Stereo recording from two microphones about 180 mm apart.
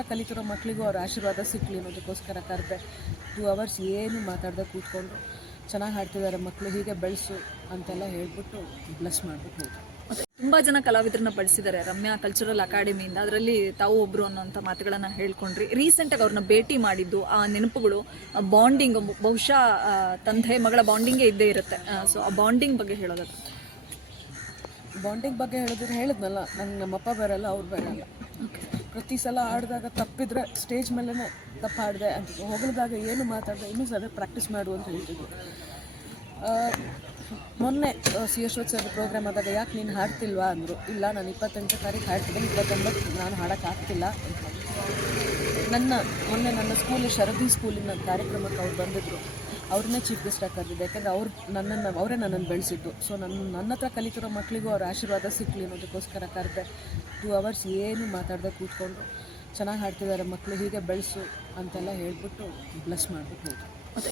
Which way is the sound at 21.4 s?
65° right (ahead or behind).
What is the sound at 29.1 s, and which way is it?
Speech, 5° left (ahead or behind).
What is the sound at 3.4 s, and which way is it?
Speech, 5° left (ahead or behind).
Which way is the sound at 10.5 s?
70° right (ahead or behind).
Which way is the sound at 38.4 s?
Centre (ahead or behind).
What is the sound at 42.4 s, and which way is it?
Speech, 60° left (ahead or behind).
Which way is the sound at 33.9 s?
Centre (ahead or behind).